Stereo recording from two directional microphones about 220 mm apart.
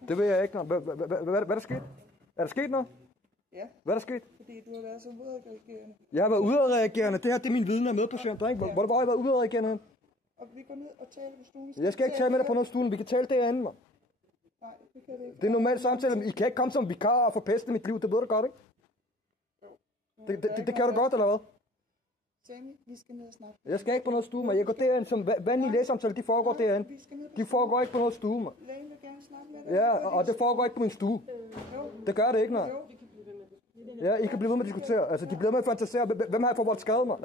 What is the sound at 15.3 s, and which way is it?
Speech, 20° left (ahead or behind).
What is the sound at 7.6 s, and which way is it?
Speech, 30° left (ahead or behind).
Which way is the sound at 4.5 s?
45° right (ahead or behind).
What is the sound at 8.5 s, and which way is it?
Speech, 45° left (ahead or behind).